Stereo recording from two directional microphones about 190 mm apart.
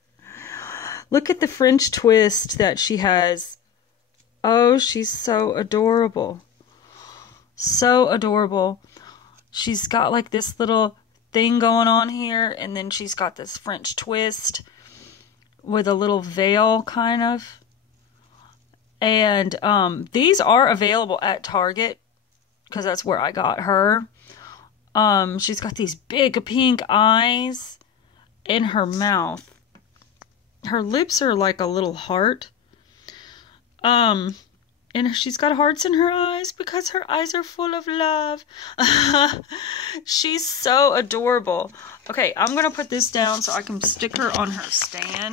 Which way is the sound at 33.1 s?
25° left (ahead or behind).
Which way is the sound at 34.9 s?
25° left (ahead or behind).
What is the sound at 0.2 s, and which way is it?
Speech, 15° left (ahead or behind).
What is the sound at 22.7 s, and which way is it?
Speech, 20° left (ahead or behind).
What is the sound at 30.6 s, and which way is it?
Speech, 20° left (ahead or behind).